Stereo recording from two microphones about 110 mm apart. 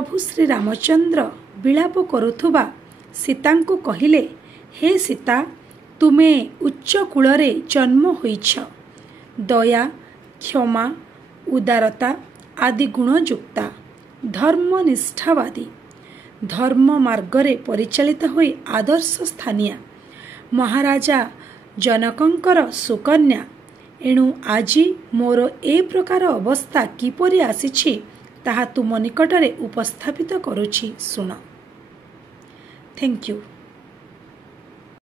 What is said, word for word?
प्रभु श्री रामचंद्र विलाप करुथुबा सीता को कहिले, हे सीता, तुमे उच्च कूलरे जन्म होइछ। दया, क्षमा, उदारता आदि गुणयुक्ता, धर्मनिष्ठावादी, धर्म मार्गरे परिचालित होई आदर्श स्थानीय महाराजा जनकंकर सुकन्या। एणु आजी मोर ए प्रकार अवस्था किपरि आसीछि ताहा तुम निकटरे उपस्थापित करुछि, सुन। Thank you.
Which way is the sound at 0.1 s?
20° right (ahead or behind).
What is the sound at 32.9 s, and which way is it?
Speech, 15° right (ahead or behind).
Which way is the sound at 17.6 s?
20° right (ahead or behind).